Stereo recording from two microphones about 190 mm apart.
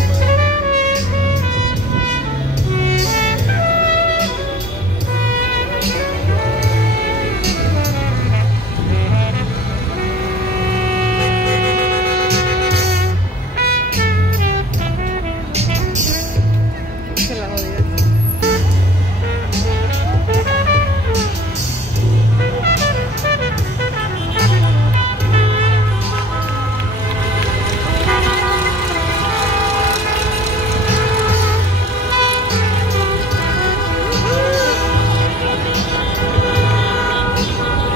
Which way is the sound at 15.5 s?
35° right (ahead or behind).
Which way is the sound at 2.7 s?
35° right (ahead or behind).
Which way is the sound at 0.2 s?
45° right (ahead or behind).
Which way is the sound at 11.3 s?
50° right (ahead or behind).